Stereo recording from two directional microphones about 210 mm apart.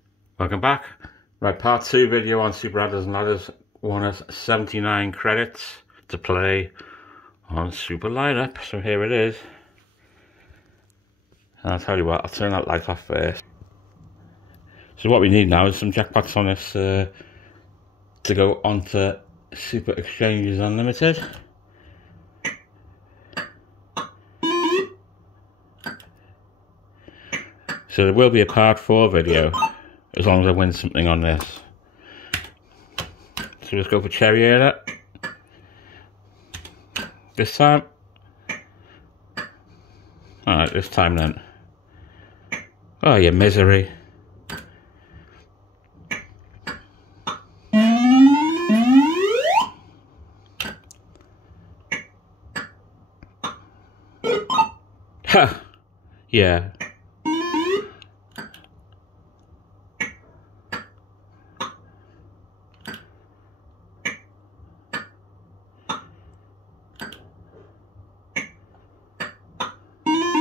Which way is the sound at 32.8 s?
45° left (ahead or behind).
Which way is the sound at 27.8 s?
40° left (ahead or behind).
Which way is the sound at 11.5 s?
15° left (ahead or behind).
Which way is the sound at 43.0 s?
45° left (ahead or behind).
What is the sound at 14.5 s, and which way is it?
Speech, 30° left (ahead or behind).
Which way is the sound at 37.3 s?
45° left (ahead or behind).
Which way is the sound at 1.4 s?
20° left (ahead or behind).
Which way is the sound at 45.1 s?
45° left (ahead or behind).